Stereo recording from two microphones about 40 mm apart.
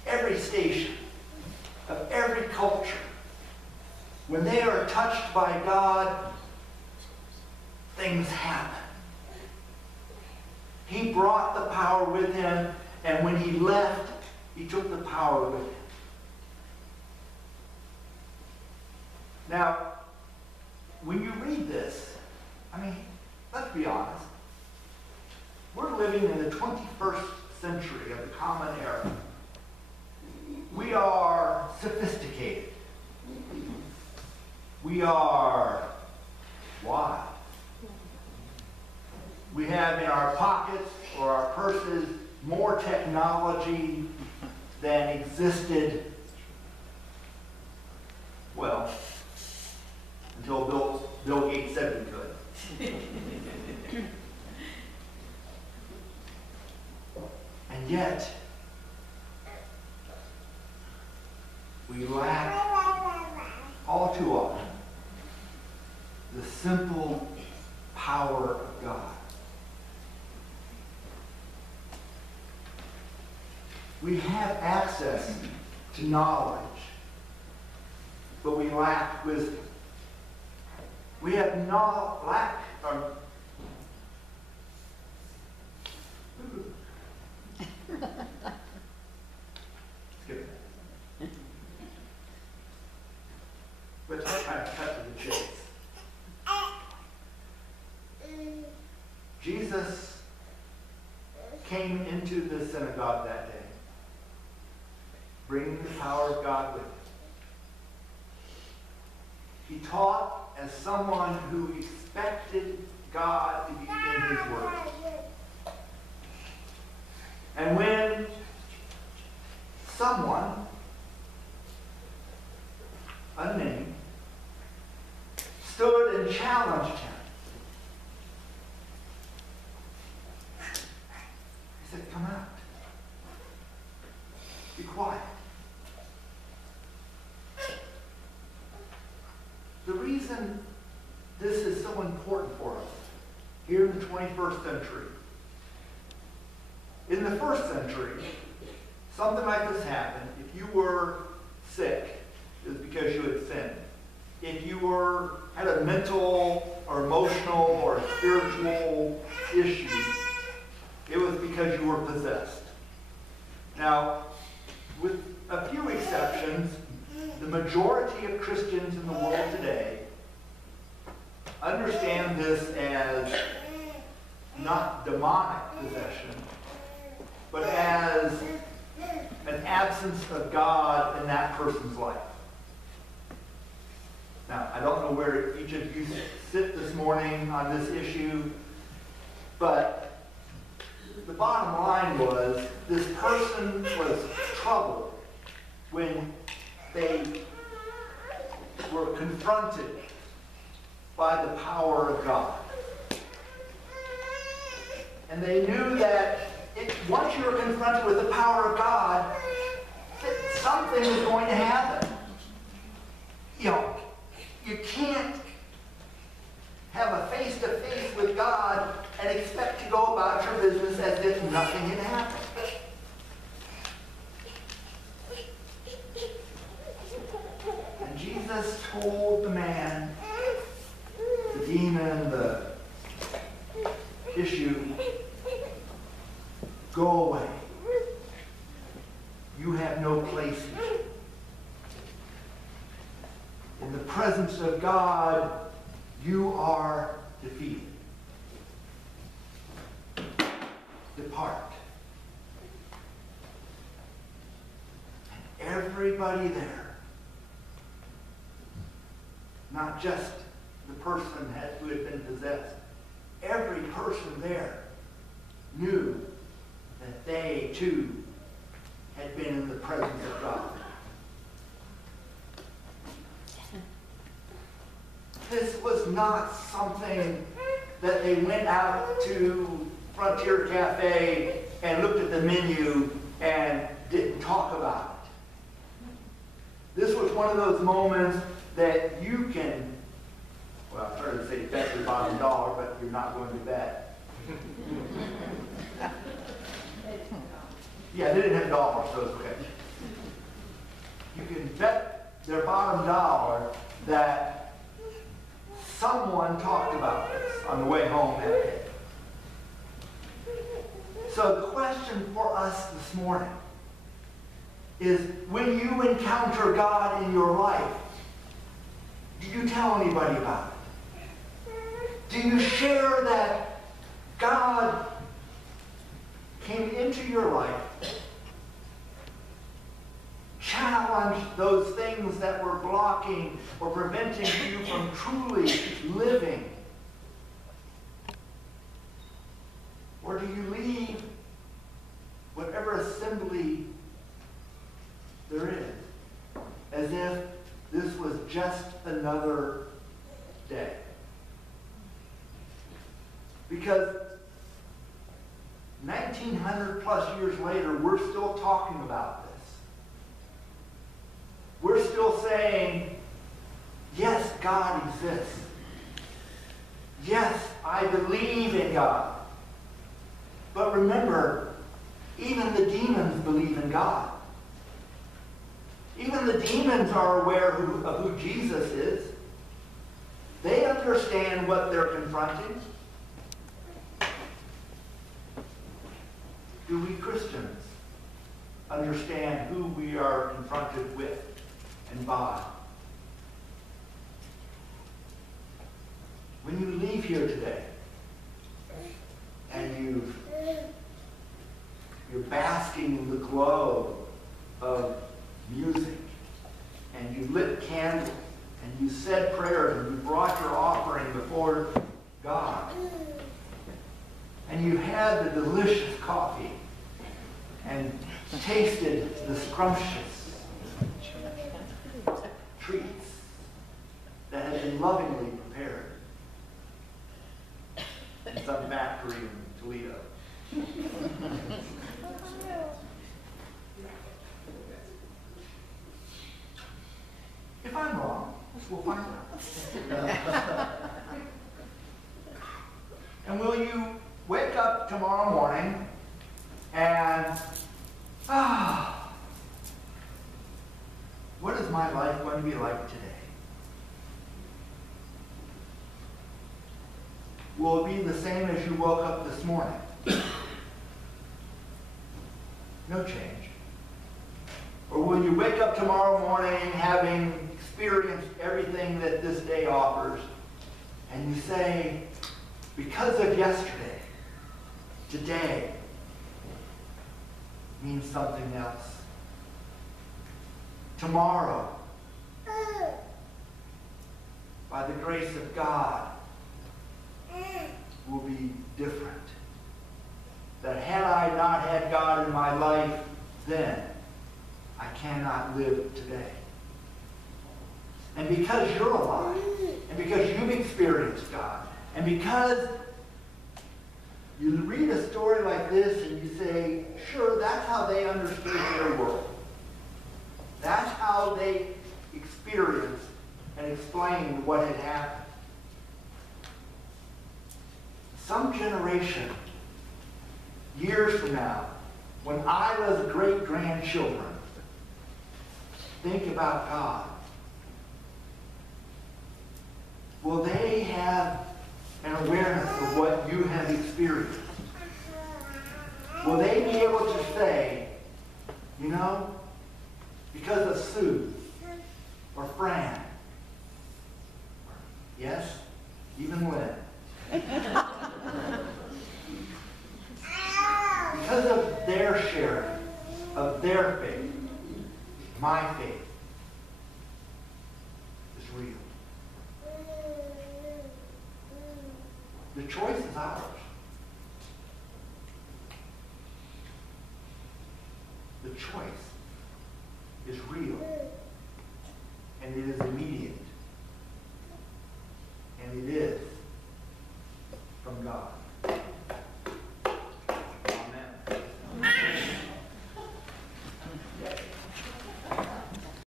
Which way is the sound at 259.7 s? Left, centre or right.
Centre.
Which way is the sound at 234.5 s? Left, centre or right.
Centre.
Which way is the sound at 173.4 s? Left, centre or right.
Centre.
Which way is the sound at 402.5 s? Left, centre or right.
Centre.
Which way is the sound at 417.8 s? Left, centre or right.
Centre.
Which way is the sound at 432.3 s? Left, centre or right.
Right.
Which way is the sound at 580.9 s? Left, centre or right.
Centre.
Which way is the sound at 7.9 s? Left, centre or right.
Centre.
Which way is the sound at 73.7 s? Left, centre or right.
Centre.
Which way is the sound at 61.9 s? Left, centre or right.
Centre.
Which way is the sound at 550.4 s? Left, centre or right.
Centre.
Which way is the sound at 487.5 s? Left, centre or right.
Centre.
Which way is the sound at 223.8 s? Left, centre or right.
Left.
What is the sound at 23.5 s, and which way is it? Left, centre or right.
A man's voice, centre.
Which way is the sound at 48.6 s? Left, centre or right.
Centre.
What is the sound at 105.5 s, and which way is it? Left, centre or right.
A man's voice, centre.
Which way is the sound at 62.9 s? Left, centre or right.
Centre.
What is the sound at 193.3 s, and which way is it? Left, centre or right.
A man's voice, centre.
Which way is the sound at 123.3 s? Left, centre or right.
Centre.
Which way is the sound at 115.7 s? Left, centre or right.
Right.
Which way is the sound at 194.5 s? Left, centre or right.
Centre.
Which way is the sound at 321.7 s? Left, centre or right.
Centre.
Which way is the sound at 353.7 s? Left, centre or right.
Centre.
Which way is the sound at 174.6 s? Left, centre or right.
Centre.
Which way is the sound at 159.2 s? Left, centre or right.
Centre.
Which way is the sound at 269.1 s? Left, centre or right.
Centre.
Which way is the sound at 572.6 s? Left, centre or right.
Centre.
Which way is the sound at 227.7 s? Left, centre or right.
Centre.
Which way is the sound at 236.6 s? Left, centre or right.
Centre.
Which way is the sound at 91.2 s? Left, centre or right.
Centre.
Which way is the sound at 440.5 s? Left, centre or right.
Centre.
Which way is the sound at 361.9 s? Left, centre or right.
Centre.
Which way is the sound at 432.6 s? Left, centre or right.
Centre.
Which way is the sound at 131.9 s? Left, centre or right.
Centre.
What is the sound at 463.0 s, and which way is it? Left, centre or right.
A man's voice, centre.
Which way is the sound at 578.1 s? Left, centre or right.
Centre.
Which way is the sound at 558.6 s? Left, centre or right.
Centre.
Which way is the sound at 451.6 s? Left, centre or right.
Centre.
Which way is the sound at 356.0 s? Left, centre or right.
Centre.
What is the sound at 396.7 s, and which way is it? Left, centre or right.
A man's voice, centre.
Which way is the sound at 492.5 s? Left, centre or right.
Centre.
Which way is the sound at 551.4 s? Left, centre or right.
Centre.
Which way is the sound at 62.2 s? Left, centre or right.
Centre.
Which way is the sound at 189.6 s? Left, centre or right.
Centre.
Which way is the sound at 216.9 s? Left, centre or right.
Centre.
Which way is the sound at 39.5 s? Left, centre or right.
Centre.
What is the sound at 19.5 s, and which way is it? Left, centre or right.
A man's voice, centre.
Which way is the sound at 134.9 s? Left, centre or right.
Centre.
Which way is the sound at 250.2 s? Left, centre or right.
Centre.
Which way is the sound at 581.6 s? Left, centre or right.
Centre.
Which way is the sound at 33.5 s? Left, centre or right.
Centre.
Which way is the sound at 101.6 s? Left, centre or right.
Centre.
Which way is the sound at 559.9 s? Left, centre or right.
Centre.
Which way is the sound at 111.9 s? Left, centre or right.
Centre.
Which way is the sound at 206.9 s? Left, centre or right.
Centre.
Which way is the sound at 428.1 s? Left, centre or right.
Centre.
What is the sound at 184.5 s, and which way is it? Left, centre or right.
A man's voice, centre.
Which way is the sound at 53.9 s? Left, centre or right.
Centre.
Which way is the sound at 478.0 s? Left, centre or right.
Centre.